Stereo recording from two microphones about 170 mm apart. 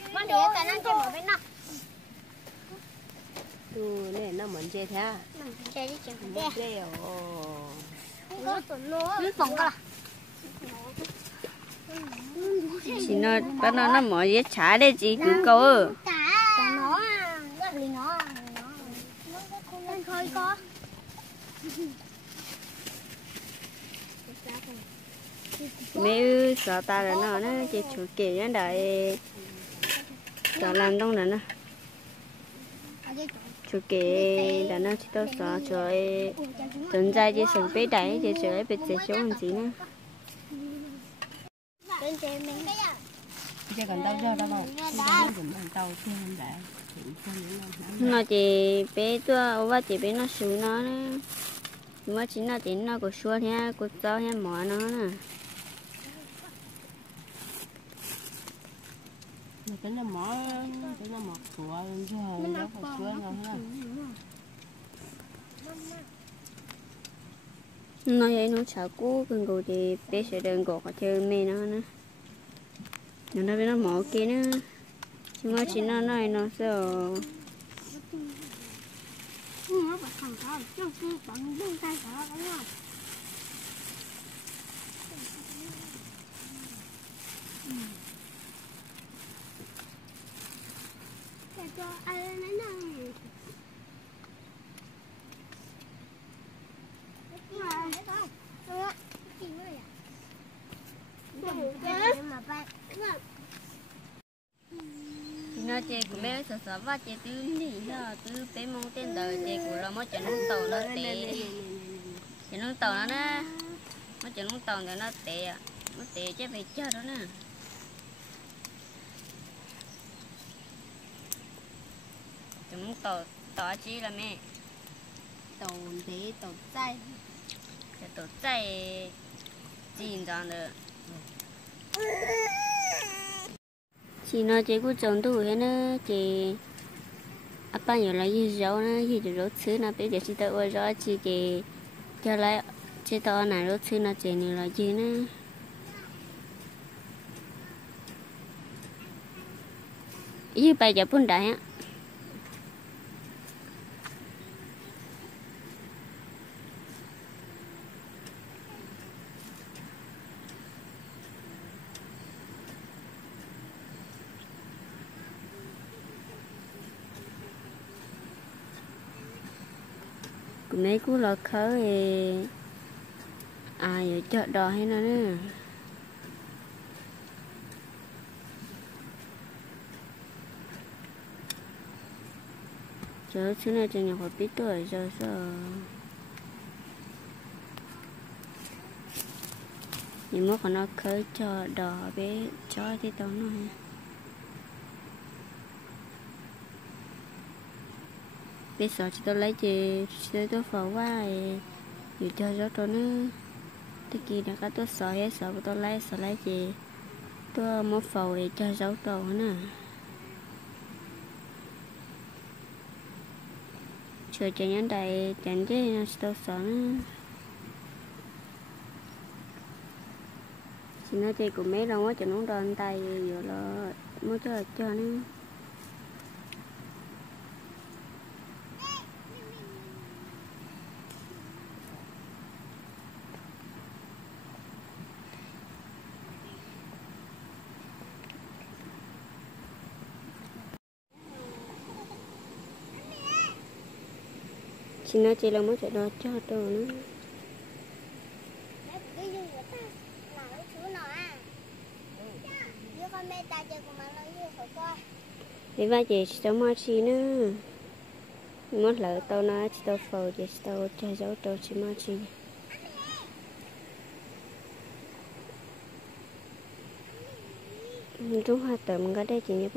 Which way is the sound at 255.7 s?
5° right (ahead or behind).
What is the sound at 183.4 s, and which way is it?
Speech, 10° left (ahead or behind).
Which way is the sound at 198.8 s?
25° left (ahead or behind).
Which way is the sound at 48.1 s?
Centre (ahead or behind).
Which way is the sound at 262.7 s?
60° right (ahead or behind).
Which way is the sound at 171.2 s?
15° left (ahead or behind).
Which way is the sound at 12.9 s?
5° left (ahead or behind).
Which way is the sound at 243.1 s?
45° right (ahead or behind).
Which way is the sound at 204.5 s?
25° left (ahead or behind).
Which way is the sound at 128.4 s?
5° left (ahead or behind).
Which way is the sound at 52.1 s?
Centre (ahead or behind).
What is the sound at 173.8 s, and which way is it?
A woman's voice, 20° left (ahead or behind).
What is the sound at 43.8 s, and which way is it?
Speech, 40° right (ahead or behind).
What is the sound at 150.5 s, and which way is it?
Speech, 5° left (ahead or behind).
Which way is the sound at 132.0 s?
10° left (ahead or behind).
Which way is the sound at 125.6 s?
10° left (ahead or behind).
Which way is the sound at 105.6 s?
10° left (ahead or behind).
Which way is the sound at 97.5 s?
20° left (ahead or behind).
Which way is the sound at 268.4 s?
5° right (ahead or behind).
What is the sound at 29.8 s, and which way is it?
Stir, 50° right (ahead or behind).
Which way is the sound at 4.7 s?
25° right (ahead or behind).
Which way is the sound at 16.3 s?
10° right (ahead or behind).